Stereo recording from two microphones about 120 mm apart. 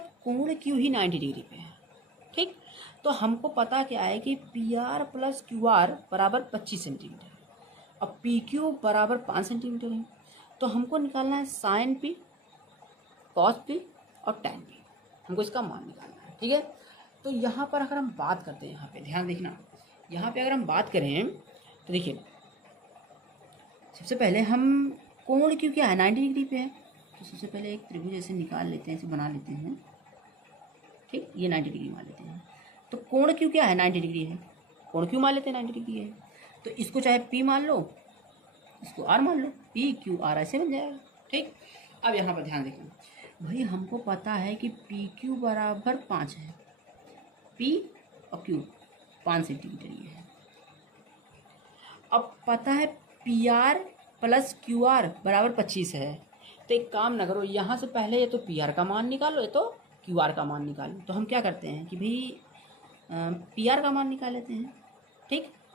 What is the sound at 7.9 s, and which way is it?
A woman's voice, 65° right (ahead or behind).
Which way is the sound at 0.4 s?
85° right.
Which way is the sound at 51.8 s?
90° right.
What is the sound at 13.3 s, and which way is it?
Speech, 50° right (ahead or behind).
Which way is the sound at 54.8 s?
90° right.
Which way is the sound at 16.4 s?
30° right (ahead or behind).